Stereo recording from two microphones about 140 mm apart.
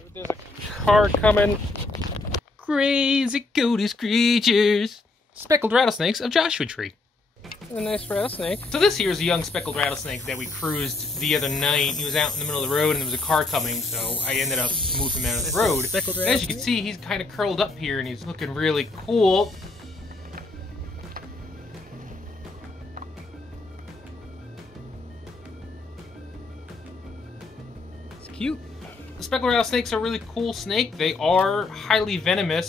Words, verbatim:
There's a car coming. Crazy Cody's Creatures. Speckled rattlesnakes of Joshua Tree. A nice rattlesnake. So this here is a young speckled rattlesnake that we cruised the other night. He was out in the middle of the road and there was a car coming, so I ended up moving him out of the road. And as you can see, he's kind of curled up here and he's looking really cool. It's cute. The speckled rattlesnakes are a really cool snake. They are highly venomous.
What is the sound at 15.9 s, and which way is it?
Speech, 10° left (ahead or behind).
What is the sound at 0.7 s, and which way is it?
Speech, centre (ahead or behind).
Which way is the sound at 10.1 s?
Centre (ahead or behind).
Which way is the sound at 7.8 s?
10° left (ahead or behind).